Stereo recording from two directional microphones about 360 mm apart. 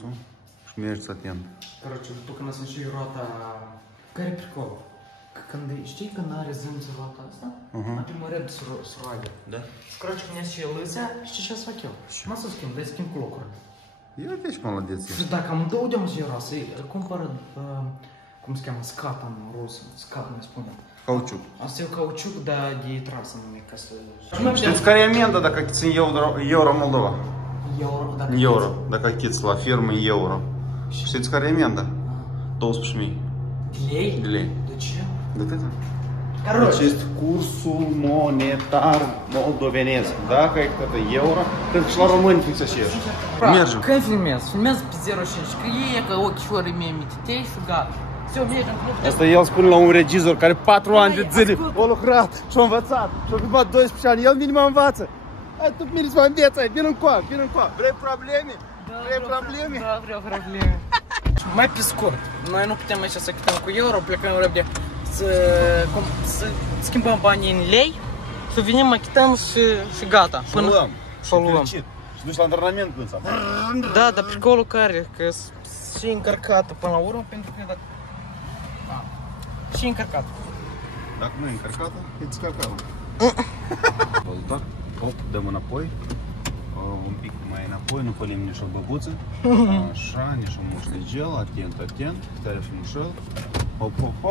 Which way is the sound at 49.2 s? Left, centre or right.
Centre.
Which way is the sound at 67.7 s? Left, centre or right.
Centre.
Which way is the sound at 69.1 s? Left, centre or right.
Centre.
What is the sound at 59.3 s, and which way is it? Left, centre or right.
Speech, centre.